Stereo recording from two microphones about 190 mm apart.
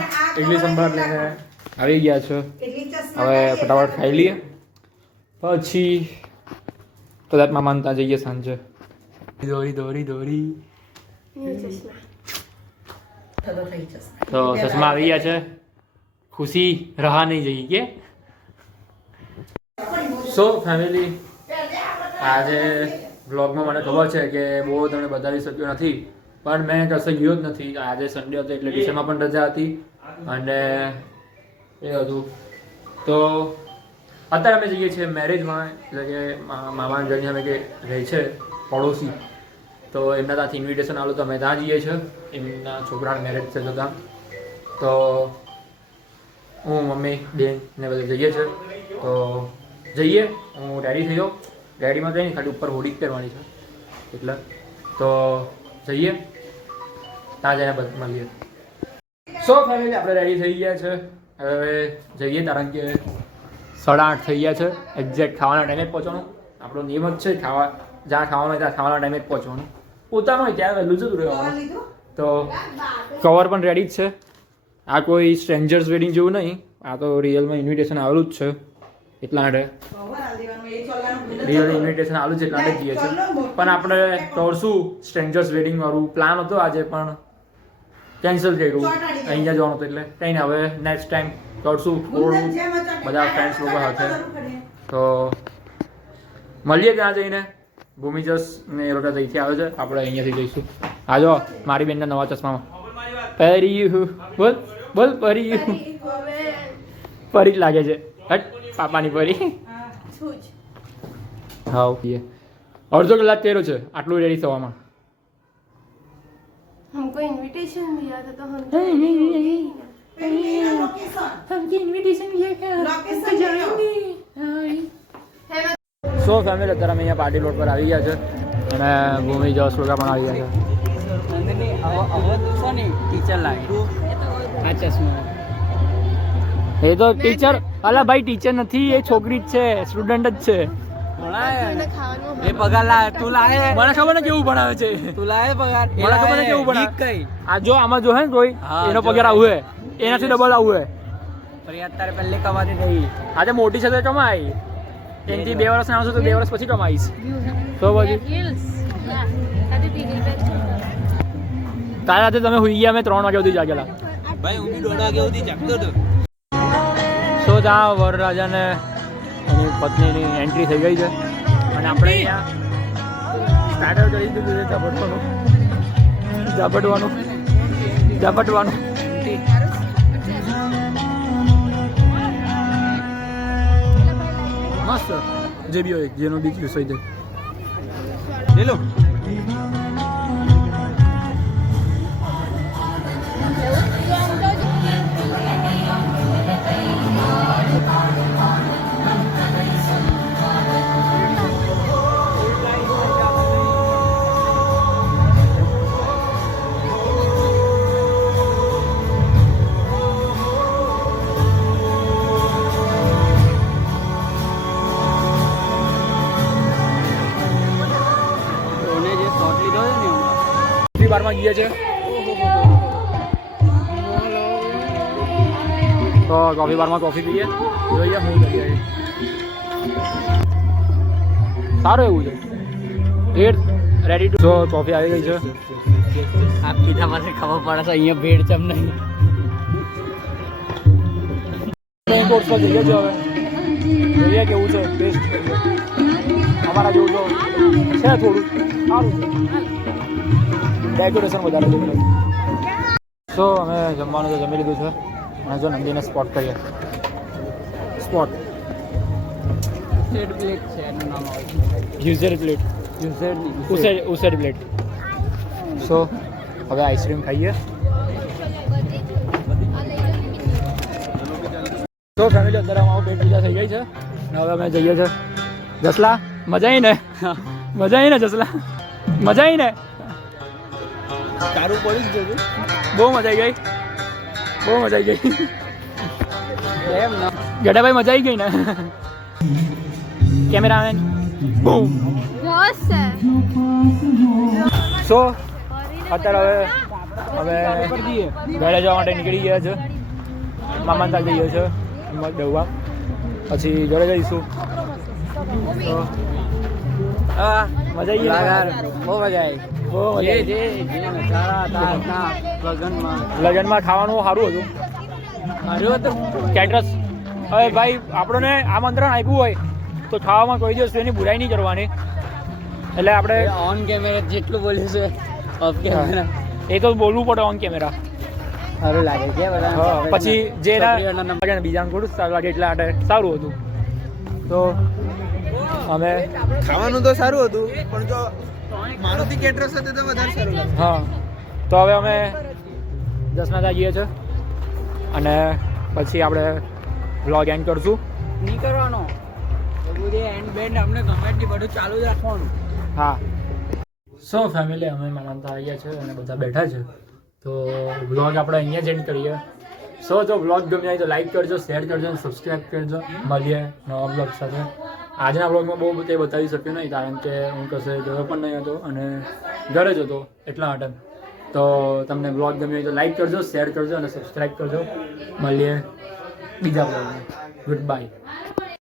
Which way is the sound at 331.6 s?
10° right (ahead or behind).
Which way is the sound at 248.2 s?
70° right (ahead or behind).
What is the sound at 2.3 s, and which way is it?
A woman's voice, 10° left (ahead or behind).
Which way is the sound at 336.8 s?
Centre (ahead or behind).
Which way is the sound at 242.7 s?
15° right (ahead or behind).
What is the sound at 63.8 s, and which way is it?
Speech, centre (ahead or behind).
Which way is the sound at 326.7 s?
10° right (ahead or behind).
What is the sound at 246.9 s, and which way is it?
Speech, 75° right (ahead or behind).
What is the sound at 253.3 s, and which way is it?
Speech, 10° right (ahead or behind).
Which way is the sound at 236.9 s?
Centre (ahead or behind).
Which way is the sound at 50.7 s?
20° right (ahead or behind).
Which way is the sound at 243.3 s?
60° right (ahead or behind).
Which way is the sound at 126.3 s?
15° right (ahead or behind).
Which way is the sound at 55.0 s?
20° right (ahead or behind).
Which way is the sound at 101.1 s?
Centre (ahead or behind).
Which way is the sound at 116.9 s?
10° right (ahead or behind).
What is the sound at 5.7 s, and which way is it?
Speech, centre (ahead or behind).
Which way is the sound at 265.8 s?
20° right (ahead or behind).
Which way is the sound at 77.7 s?
25° right (ahead or behind).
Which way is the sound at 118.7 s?
5° right (ahead or behind).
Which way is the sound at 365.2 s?
25° right (ahead or behind).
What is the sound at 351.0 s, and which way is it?
Speech, 70° right (ahead or behind).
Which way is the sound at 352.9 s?
15° left (ahead or behind).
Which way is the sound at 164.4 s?
20° right (ahead or behind).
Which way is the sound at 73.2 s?
10° right (ahead or behind).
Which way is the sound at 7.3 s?
Centre (ahead or behind).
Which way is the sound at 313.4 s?
10° right (ahead or behind).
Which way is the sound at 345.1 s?
10° right (ahead or behind).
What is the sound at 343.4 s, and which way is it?
Speech, 20° left (ahead or behind).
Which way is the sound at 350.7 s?
50° right (ahead or behind).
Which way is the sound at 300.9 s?
10° right (ahead or behind).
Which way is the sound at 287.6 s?
Centre (ahead or behind).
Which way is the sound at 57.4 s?
15° right (ahead or behind).